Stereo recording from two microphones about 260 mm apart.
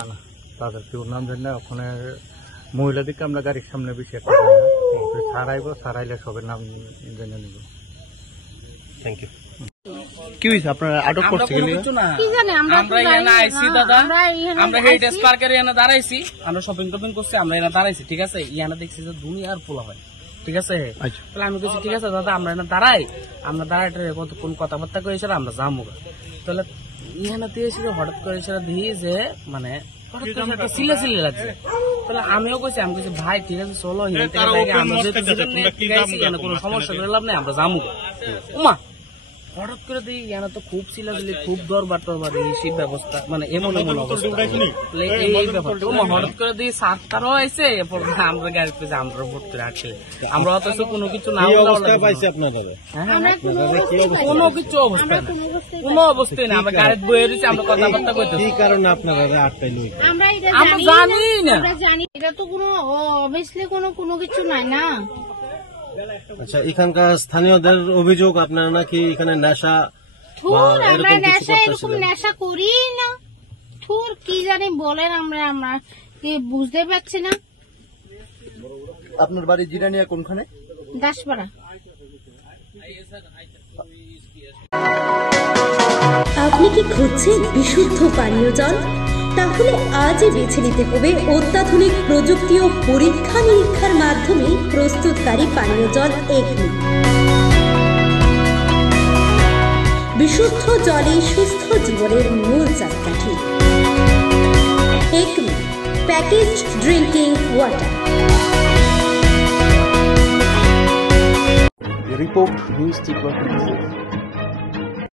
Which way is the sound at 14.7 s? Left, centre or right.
Right.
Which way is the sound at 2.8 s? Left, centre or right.
Centre.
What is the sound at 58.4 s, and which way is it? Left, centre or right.
A man's voice, left.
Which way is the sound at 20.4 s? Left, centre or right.
Centre.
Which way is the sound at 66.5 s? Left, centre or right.
Left.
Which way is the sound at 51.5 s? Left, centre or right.
Left.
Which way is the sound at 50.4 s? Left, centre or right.
Centre.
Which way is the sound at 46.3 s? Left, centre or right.
Centre.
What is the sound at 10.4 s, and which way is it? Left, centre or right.
Speech, centre.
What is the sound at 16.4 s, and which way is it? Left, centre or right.
Speech, centre.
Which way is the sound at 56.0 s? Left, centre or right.
Centre.